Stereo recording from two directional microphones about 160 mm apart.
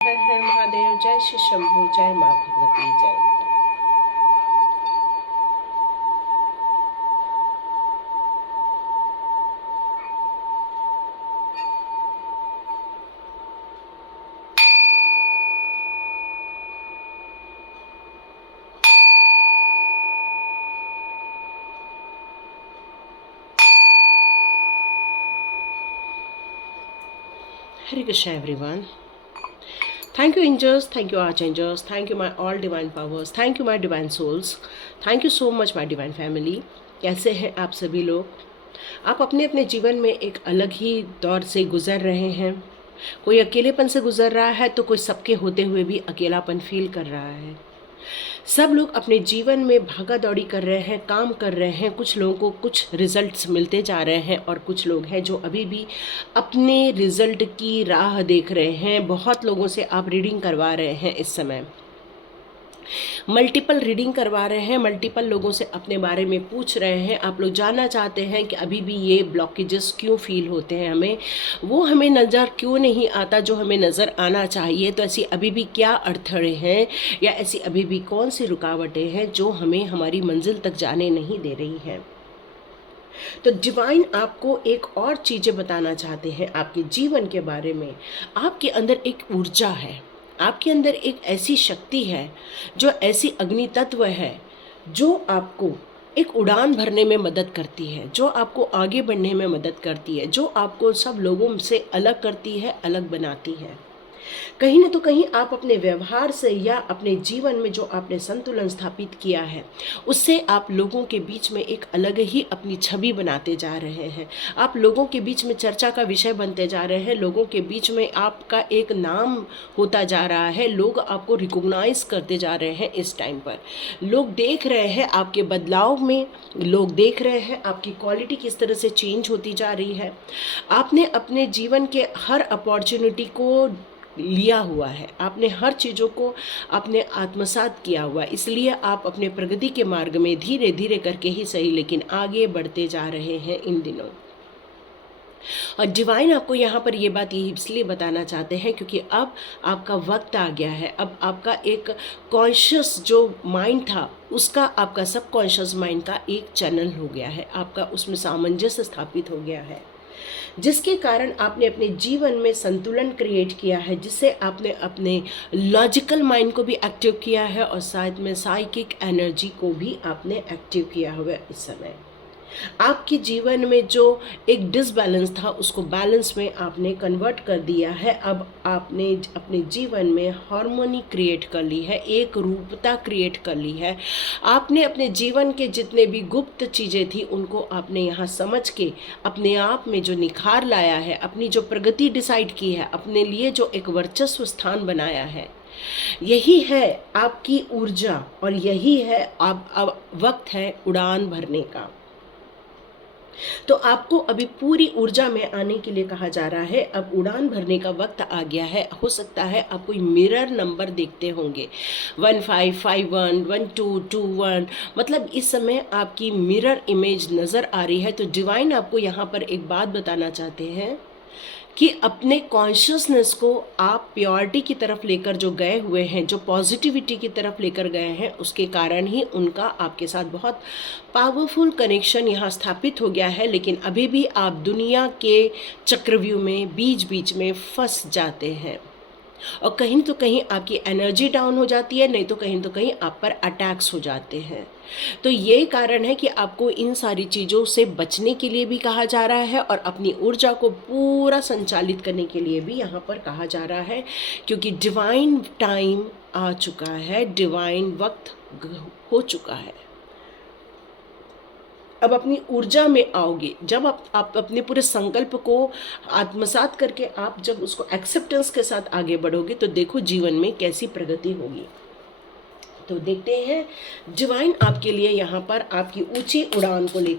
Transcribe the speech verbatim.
हर हर महादेव, जय श्री शंभू, जय माँ भगवती, जय माता। Hare Krishna everyone. Thank you angels, thank you archangels, thank you my all divine powers, thank you my divine souls, thank you so much my divine family. कैसे हैं आप सभी लोग? आप अपने अपने जीवन में एक अलग ही दौर से गुज़र रहे हैं। कोई अकेलेपन से गुज़र रहा है तो कोई सबके होते हुए भी अकेलापन फील कर रहा है। सब लोग अपने जीवन में भागा दौड़ी कर रहे हैं, काम कर रहे हैं। कुछ लोगों को कुछ रिज़ल्ट्स मिलते जा रहे हैं और कुछ लोग हैं जो अभी भी अपने रिज़ल्ट की राह देख रहे हैं। बहुत लोगों से आप रीडिंग करवा रहे हैं, इस समय मल्टीपल रीडिंग करवा रहे हैं, मल्टीपल लोगों से अपने बारे में पूछ रहे हैं। आप लोग जानना चाहते हैं कि अभी भी ये ब्लॉकेजेस क्यों फील होते हैं, हमें वो हमें नज़र क्यों नहीं आता जो हमें नज़र आना चाहिए। तो ऐसी अभी भी क्या अड़थड़े हैं या ऐसी अभी भी कौन सी रुकावटें हैं जो हमें हमारी मंजिल तक जाने नहीं दे रही हैं। तो डिवाइन आपको एक और चीज़ें बताना चाहते हैं आपके जीवन के बारे में। आपके अंदर एक ऊर्जा है, आपके अंदर एक ऐसी शक्ति है जो ऐसी अग्नि तत्व है जो आपको एक उड़ान भरने में मदद करती है, जो आपको आगे बढ़ने में मदद करती है, जो आपको सब लोगों से अलग करती है, अलग बनाती है। कहीं ना तो कहीं आप अपने व्यवहार से या अपने जीवन में जो आपने संतुलन स्थापित किया है उससे आप लोगों के बीच में एक अलग ही अपनी छवि बनाते जा रहे हैं। आप लोगों के बीच में चर्चा का विषय बनते जा रहे हैं, लोगों के बीच में आपका एक नाम होता जा रहा है, लोग आपको रिकॉग्नाइज करते जा रहे हैं। इस टाइम पर लोग देख रहे हैं आपके बदलाव में, लोग देख रहे हैं आपकी क्वालिटी किस तरह से चेंज होती जा रही है। आपने अपने जीवन के हर अपॉर्चुनिटी को लिया हुआ है, आपने हर चीज़ों को आपने आत्मसात किया हुआ है, इसलिए आप अपने प्रगति के मार्ग में धीरे धीरे करके ही सही लेकिन आगे बढ़ते जा रहे हैं इन दिनों। और डिवाइन आपको यहाँ पर ये बात यही इसलिए बताना चाहते हैं क्योंकि अब आपका वक्त आ गया है। अब आपका एक कॉन्शियस जो माइंड था उसका आपका सब कॉन्शियस माइंड का एक चैनल हो गया है, आपका उसमें सामंजस्य स्थापित हो गया है, जिसके कारण आपने अपने जीवन में संतुलन क्रिएट किया है, जिससे आपने अपने लॉजिकल माइंड को भी एक्टिव किया है और साथ में साइकिक एनर्जी को भी आपने एक्टिव किया हुआ है। इस समय आपके जीवन में जो एक डिसबैलेंस था उसको बैलेंस में आपने कन्वर्ट कर दिया है। अब आपने अपने जीवन में हार्मोनी क्रिएट कर ली है, एक रूपता क्रिएट कर ली है। आपने अपने जीवन के जितने भी गुप्त चीज़ें थी उनको आपने यहाँ समझ के अपने आप में जो निखार लाया है, अपनी जो प्रगति डिसाइड की है, अपने लिए जो एक वर्चस्व स्थान बनाया है, यही है आपकी ऊर्जा और यही है अब अब वक्त है उड़ान भरने का। तो आपको अभी पूरी ऊर्जा में आने के लिए कहा जा रहा है। अब उड़ान भरने का वक्त आ गया है। हो सकता है आप कोई मिरर नंबर देखते होंगे, one five five one one two to one, मतलब इस समय आपकी मिरर इमेज नज़र आ रही है। तो डिवाइन आपको यहाँ पर एक बात बताना चाहते हैं कि अपने कॉन्शियसनेस को आप प्योरिटी की तरफ लेकर जो गए हुए हैं, जो पॉजिटिविटी की तरफ लेकर गए हैं, उसके कारण ही उनका आपके साथ बहुत पावरफुल कनेक्शन यहाँ स्थापित हो गया है। लेकिन अभी भी आप दुनिया के चक्रव्यूह में बीच बीच में फंस जाते हैं और कहीं तो कहीं आपकी एनर्जी डाउन हो जाती है, नहीं तो कहीं तो कहीं आप पर अटैक्स हो जाते हैं। तो ये कारण है कि आपको इन सारी चीज़ों से बचने के लिए भी कहा जा रहा है और अपनी ऊर्जा को पूरा संचालित करने के लिए भी यहाँ पर कहा जा रहा है, क्योंकि डिवाइन टाइम आ चुका है, डिवाइन वक्त हो चुका है। अब अपनी ऊर्जा में आओगे जब आप, आप अपने पूरे संकल्प को आत्मसात करके आप जब उसको एक्सेप्टेंस के साथ आगे बढ़ोगे तो देखो जीवन में कैसी प्रगति होगी। तो देखते हैं डिवाइन आपके लिए यहाँ पर आपकी ऊंची उड़ान को लेकर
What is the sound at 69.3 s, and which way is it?
Speech, 60° left (ahead or behind).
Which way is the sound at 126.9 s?
40° left (ahead or behind).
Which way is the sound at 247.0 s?
35° left (ahead or behind).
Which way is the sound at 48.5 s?
55° left (ahead or behind).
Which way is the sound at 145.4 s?
50° left (ahead or behind).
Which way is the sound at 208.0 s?
45° left (ahead or behind).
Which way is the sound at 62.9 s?
50° left (ahead or behind).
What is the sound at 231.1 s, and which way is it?
A woman's voice, 50° left (ahead or behind).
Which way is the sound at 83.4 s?
55° left (ahead or behind).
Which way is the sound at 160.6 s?
60° left (ahead or behind).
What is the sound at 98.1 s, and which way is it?
Speech, 50° left (ahead or behind).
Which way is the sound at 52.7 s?
55° left (ahead or behind).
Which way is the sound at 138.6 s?
50° left (ahead or behind).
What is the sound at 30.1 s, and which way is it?
Speech, 45° left (ahead or behind).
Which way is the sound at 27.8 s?
40° left (ahead or behind).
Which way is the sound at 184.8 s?
50° left (ahead or behind).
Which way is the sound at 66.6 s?
55° left (ahead or behind).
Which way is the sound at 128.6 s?
50° left (ahead or behind).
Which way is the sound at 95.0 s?
60° left (ahead or behind).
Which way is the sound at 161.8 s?
60° left (ahead or behind).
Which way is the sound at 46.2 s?
55° left (ahead or behind).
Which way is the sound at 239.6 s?
50° left (ahead or behind).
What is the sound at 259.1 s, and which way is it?
Speech, 35° left (ahead or behind).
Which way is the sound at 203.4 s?
55° left (ahead or behind).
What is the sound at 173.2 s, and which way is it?
A woman's voice, 55° left (ahead or behind).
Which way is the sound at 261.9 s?
55° left (ahead or behind).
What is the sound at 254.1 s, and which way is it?
Speech, 50° left (ahead or behind).